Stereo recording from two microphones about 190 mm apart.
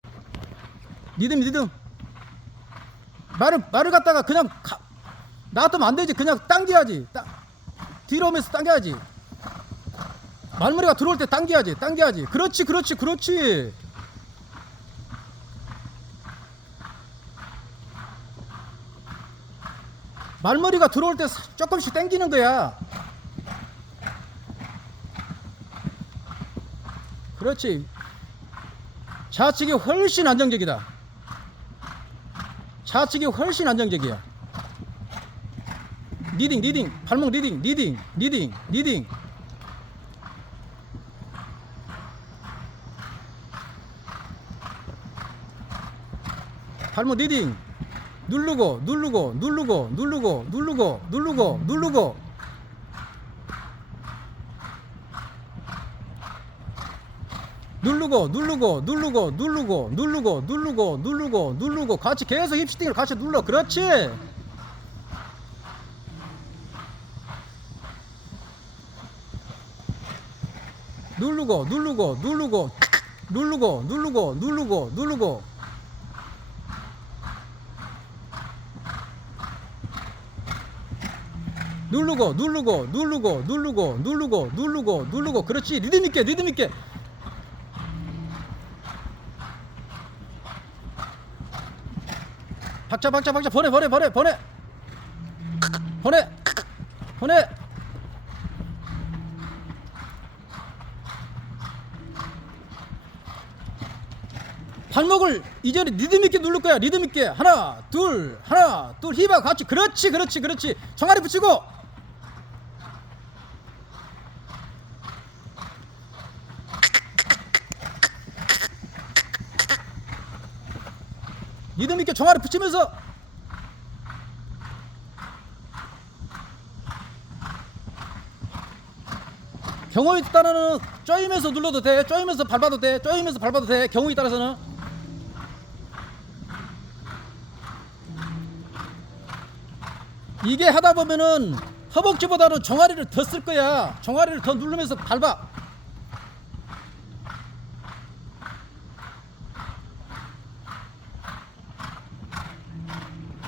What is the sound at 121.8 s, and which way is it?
Speech, 25° right (ahead or behind).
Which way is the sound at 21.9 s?
20° right (ahead or behind).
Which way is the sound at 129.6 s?
25° right (ahead or behind).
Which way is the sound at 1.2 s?
20° right (ahead or behind).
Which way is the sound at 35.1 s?
35° right (ahead or behind).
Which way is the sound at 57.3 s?
25° right (ahead or behind).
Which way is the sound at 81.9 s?
25° right (ahead or behind).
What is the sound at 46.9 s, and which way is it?
Speech, 20° right (ahead or behind).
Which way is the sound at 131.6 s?
25° right (ahead or behind).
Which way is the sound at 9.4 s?
20° right (ahead or behind).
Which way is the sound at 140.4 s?
25° right (ahead or behind).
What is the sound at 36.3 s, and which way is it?
Speech, 25° right (ahead or behind).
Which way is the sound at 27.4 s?
20° right (ahead or behind).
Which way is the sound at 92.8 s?
25° right (ahead or behind).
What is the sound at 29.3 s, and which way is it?
Speech, 25° right (ahead or behind).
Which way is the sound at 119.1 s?
25° right (ahead or behind).